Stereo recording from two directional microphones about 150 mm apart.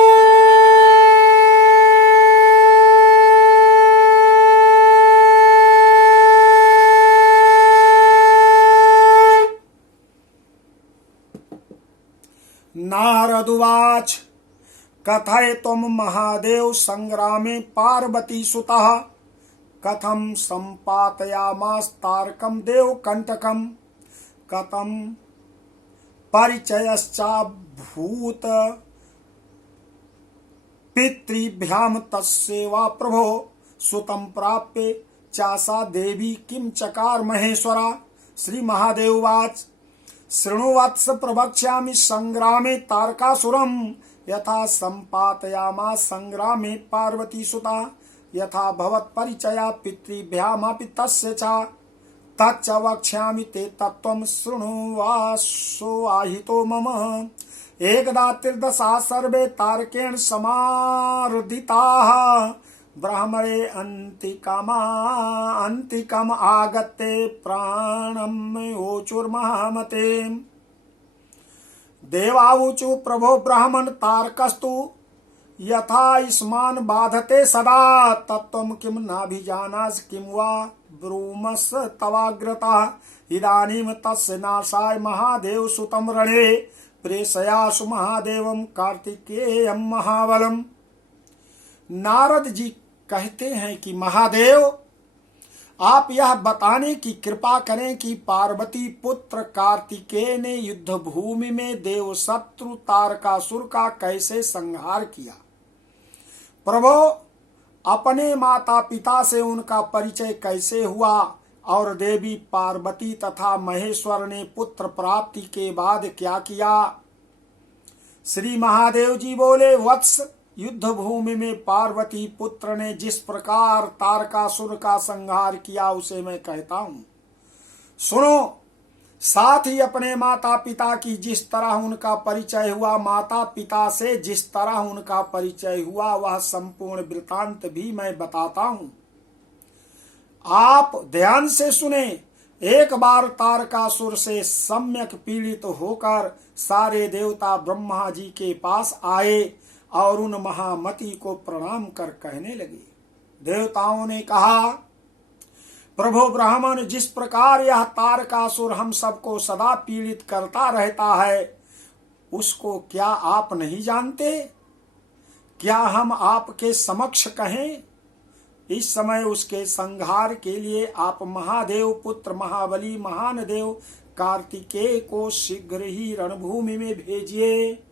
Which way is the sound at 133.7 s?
15° left (ahead or behind).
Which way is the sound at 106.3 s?
20° left (ahead or behind).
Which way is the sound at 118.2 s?
20° left (ahead or behind).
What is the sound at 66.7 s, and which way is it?
Speech, 15° left (ahead or behind).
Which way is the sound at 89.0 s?
15° left (ahead or behind).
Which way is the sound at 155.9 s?
15° left (ahead or behind).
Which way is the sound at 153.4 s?
20° left (ahead or behind).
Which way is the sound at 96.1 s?
15° left (ahead or behind).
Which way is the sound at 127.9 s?
20° left (ahead or behind).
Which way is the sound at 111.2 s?
15° left (ahead or behind).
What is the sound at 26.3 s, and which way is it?
Speech, 15° left (ahead or behind).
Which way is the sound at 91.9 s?
15° left (ahead or behind).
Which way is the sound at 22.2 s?
20° left (ahead or behind).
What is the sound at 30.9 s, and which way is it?
Speech, 20° left (ahead or behind).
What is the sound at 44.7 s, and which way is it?
Speech, 15° left (ahead or behind).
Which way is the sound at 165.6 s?
15° left (ahead or behind).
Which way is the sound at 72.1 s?
15° left (ahead or behind).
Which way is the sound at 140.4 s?
15° left (ahead or behind).